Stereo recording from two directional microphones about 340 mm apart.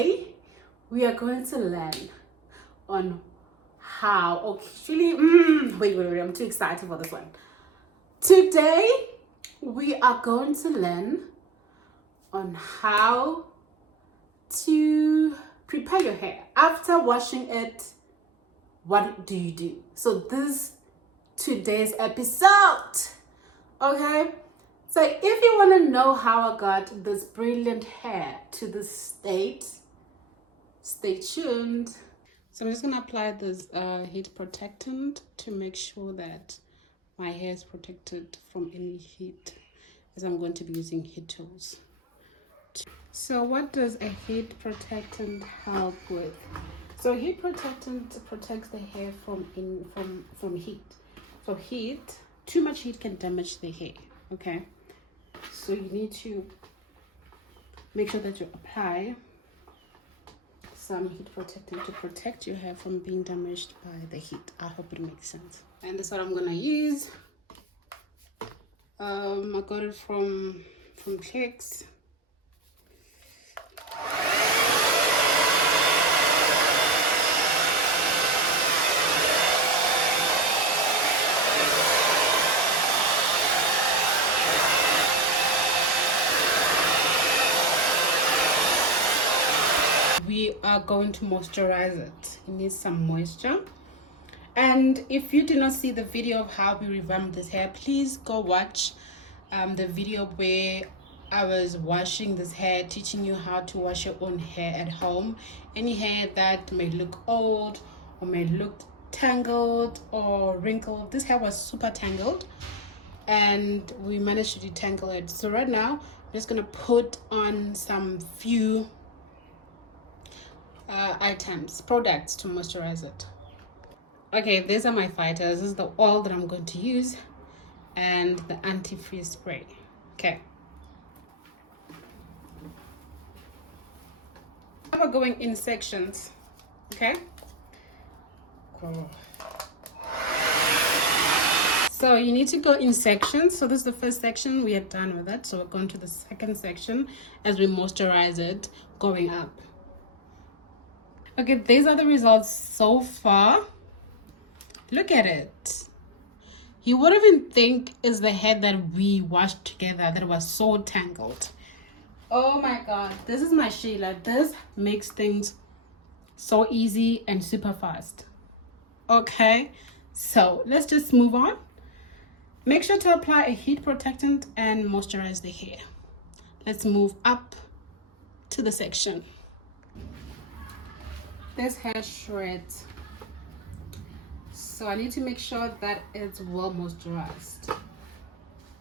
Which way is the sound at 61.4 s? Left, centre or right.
Left.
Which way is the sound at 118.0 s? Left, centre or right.
Centre.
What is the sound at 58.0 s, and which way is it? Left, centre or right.
Speech, left.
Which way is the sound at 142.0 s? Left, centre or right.
Left.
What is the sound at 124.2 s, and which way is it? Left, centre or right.
Speech, centre.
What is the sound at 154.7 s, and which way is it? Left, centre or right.
A woman's voice, left.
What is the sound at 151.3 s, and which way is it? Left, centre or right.
Speech, centre.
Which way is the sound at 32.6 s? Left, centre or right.
Left.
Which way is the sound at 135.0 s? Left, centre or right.
Left.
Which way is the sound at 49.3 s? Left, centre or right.
Centre.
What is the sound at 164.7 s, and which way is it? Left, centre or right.
Speech, centre.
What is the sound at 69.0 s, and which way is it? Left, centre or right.
Speech, centre.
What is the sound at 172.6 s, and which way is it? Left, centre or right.
A woman's voice, left.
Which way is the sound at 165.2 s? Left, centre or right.
Centre.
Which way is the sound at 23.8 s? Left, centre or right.
Centre.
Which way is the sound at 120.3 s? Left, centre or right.
Centre.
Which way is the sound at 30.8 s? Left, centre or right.
Centre.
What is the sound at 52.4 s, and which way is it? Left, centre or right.
Speech, left.